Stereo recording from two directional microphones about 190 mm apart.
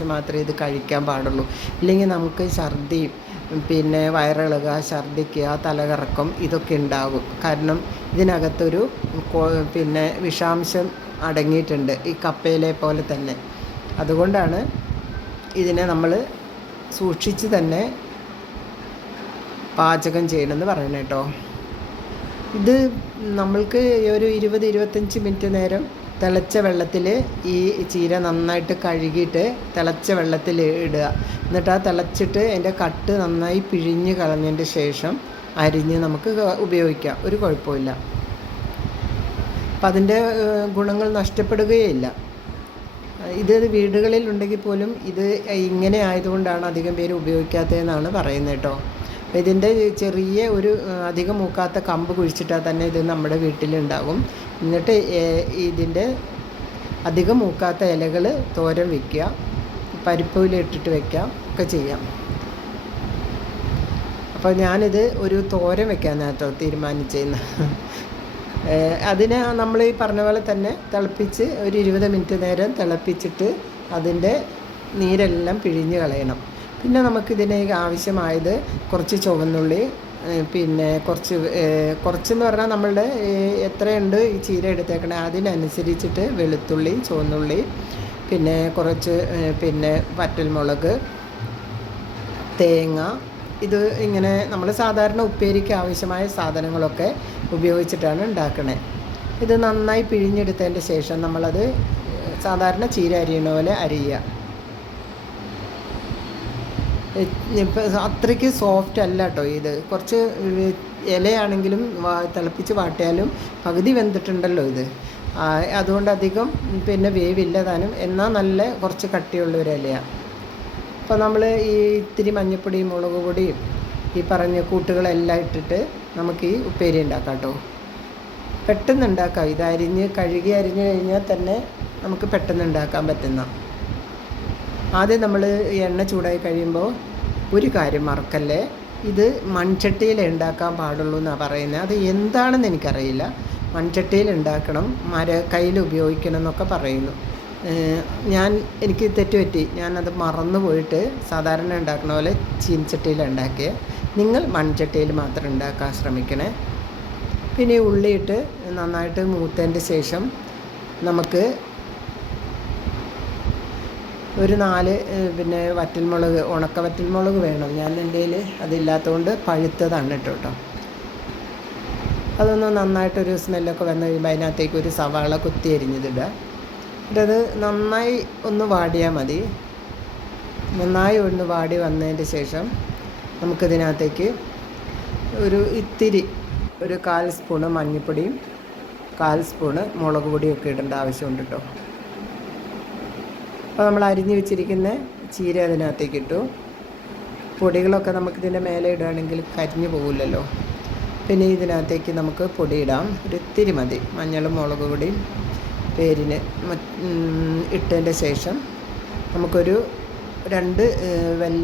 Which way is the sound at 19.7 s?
Centre (ahead or behind).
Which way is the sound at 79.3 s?
5° right (ahead or behind).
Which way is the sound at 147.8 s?
5° right (ahead or behind).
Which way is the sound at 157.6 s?
Centre (ahead or behind).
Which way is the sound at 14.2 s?
Centre (ahead or behind).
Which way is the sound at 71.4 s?
Centre (ahead or behind).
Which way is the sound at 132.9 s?
Centre (ahead or behind).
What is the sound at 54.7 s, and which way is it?
Speech, centre (ahead or behind).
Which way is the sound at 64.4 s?
Centre (ahead or behind).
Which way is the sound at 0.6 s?
Centre (ahead or behind).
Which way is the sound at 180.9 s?
Centre (ahead or behind).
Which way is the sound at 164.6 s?
Centre (ahead or behind).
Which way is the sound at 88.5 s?
Centre (ahead or behind).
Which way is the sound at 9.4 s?
Centre (ahead or behind).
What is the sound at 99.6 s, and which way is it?
Speech, centre (ahead or behind).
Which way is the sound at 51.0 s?
5° right (ahead or behind).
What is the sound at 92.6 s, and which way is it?
Speech, centre (ahead or behind).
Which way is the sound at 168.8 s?
Centre (ahead or behind).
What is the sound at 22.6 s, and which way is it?
Speech, centre (ahead or behind).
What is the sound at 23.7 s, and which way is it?
A woman's voice, centre (ahead or behind).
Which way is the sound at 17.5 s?
Centre (ahead or behind).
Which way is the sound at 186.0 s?
Centre (ahead or behind).